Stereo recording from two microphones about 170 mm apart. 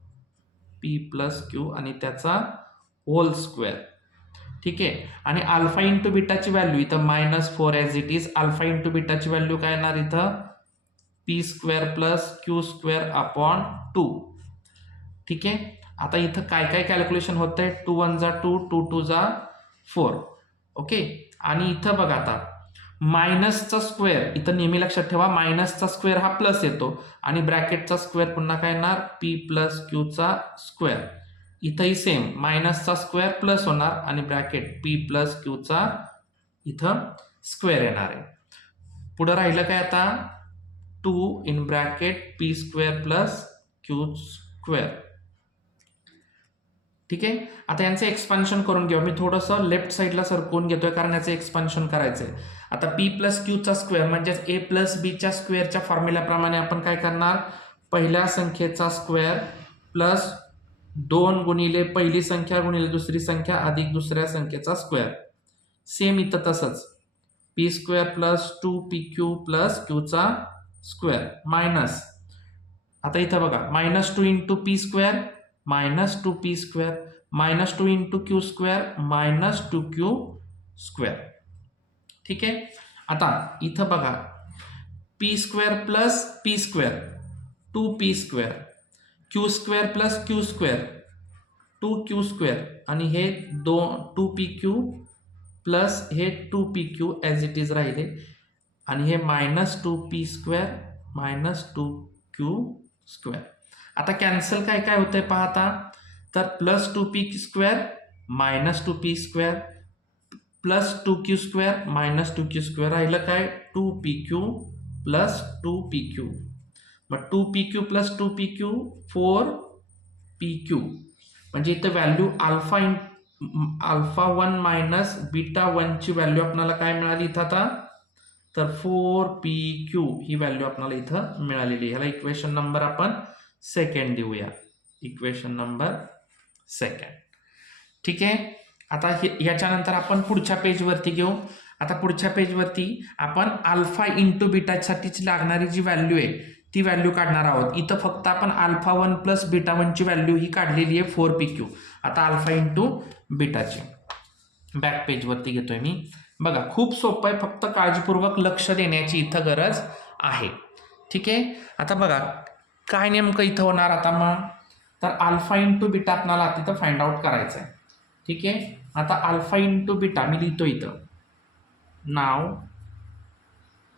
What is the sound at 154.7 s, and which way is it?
Speech, 35° left (ahead or behind).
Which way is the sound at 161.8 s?
85° left.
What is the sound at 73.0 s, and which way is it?
Speech, 40° left (ahead or behind).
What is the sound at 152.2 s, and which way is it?
A man's voice, 55° left (ahead or behind).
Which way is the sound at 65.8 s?
35° left (ahead or behind).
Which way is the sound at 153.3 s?
45° left (ahead or behind).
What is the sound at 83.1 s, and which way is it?
Speech, 30° left (ahead or behind).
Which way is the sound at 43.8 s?
35° left (ahead or behind).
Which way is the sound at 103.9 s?
50° left (ahead or behind).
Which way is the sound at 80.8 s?
45° left (ahead or behind).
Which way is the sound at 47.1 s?
50° left (ahead or behind).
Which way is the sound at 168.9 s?
35° left (ahead or behind).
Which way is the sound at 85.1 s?
40° left (ahead or behind).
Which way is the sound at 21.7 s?
40° left (ahead or behind).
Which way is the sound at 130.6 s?
40° left (ahead or behind).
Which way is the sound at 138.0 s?
50° left (ahead or behind).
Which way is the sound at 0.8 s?
35° left (ahead or behind).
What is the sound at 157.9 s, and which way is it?
Speech, 35° left (ahead or behind).